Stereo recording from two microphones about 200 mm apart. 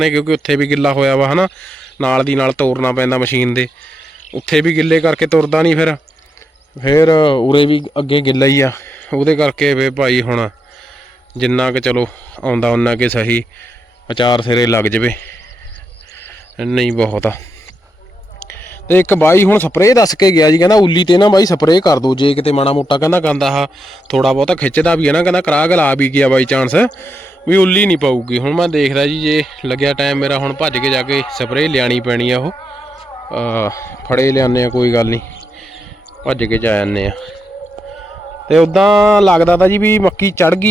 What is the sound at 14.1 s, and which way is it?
Speech, 25° left (ahead or behind).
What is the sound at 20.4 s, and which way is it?
Speech, 20° left (ahead or behind).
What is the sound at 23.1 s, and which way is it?
A man's voice, 5° left (ahead or behind).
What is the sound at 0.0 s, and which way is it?
Speech, centre (ahead or behind).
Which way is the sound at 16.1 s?
10° left (ahead or behind).